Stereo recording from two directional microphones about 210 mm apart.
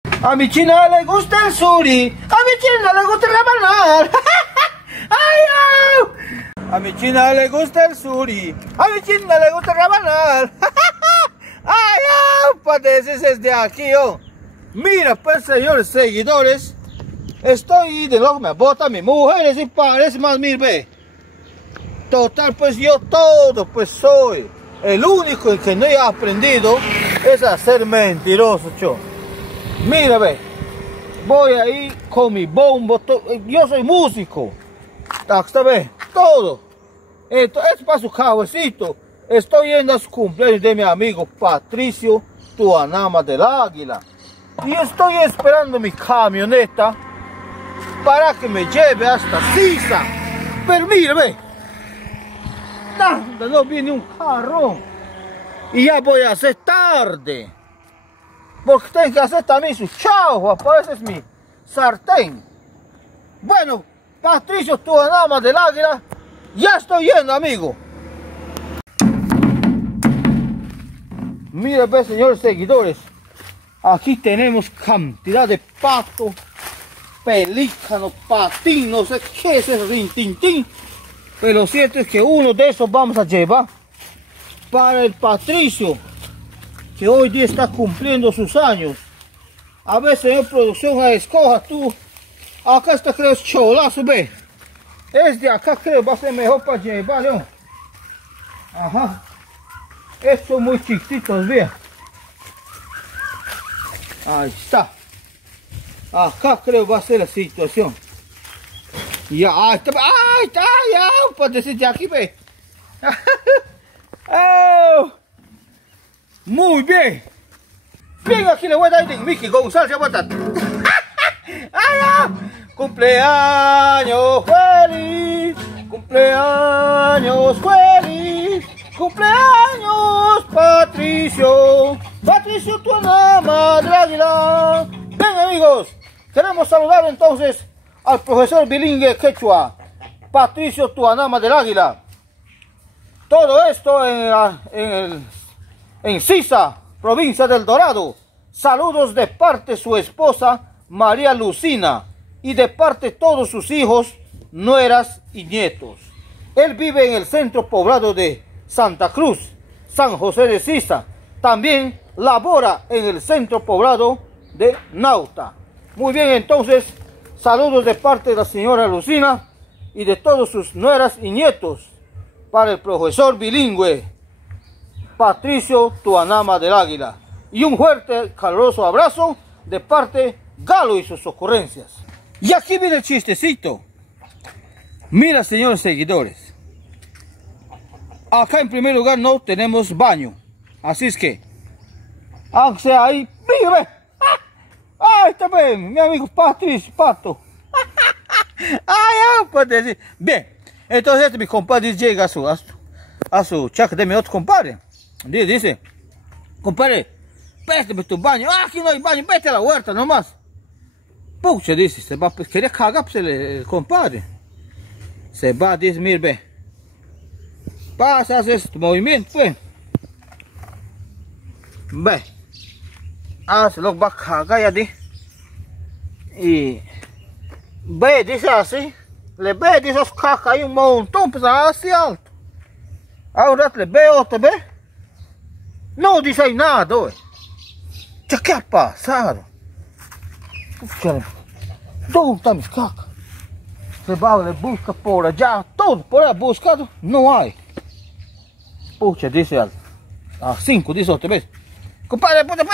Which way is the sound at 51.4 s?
45° left (ahead or behind).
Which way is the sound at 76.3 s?
Centre (ahead or behind).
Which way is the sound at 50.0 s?
40° right (ahead or behind).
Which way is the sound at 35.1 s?
15° right (ahead or behind).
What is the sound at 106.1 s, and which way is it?
Speech, 50° right (ahead or behind).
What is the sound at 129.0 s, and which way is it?
Female singing, 5° right (ahead or behind).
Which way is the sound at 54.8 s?
50° left (ahead or behind).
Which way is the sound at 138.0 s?
Centre (ahead or behind).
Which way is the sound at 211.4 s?
25° left (ahead or behind).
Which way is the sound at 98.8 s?
40° right (ahead or behind).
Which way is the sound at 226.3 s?
5° left (ahead or behind).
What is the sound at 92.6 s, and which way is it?
Speech, 35° right (ahead or behind).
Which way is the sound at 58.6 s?
5° left (ahead or behind).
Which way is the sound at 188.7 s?
50° left (ahead or behind).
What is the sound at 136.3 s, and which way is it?
Speech, 5° right (ahead or behind).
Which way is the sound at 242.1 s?
15° left (ahead or behind).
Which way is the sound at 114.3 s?
35° right (ahead or behind).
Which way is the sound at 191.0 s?
55° left (ahead or behind).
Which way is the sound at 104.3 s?
50° right (ahead or behind).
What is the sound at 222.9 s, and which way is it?
A man's voice, 10° left (ahead or behind).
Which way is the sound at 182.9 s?
40° left (ahead or behind).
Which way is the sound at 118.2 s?
5° left (ahead or behind).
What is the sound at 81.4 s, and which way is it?
Speech, 50° right (ahead or behind).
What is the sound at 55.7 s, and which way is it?
Speech, 45° left (ahead or behind).